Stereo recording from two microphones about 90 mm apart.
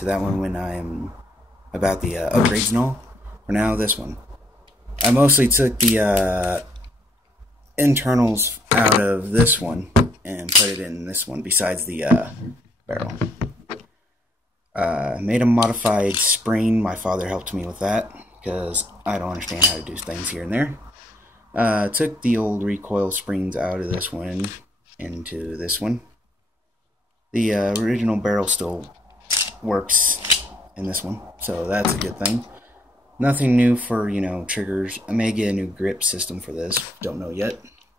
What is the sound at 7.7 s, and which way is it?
Speech, 25° right (ahead or behind).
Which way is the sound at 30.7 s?
15° right (ahead or behind).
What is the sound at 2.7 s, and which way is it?
Speech, 20° right (ahead or behind).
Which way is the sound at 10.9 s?
30° right (ahead or behind).